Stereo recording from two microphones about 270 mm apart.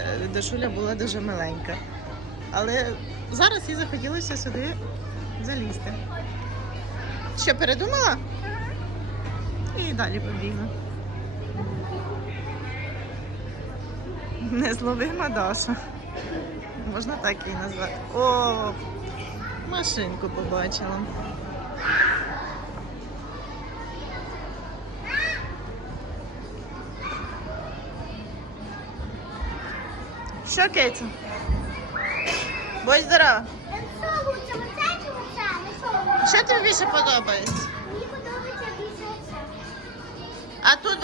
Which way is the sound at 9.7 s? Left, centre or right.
Centre.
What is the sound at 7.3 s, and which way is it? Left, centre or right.
Speech, centre.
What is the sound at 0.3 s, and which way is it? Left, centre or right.
Speech, centre.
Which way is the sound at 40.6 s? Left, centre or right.
Centre.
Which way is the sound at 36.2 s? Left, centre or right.
Centre.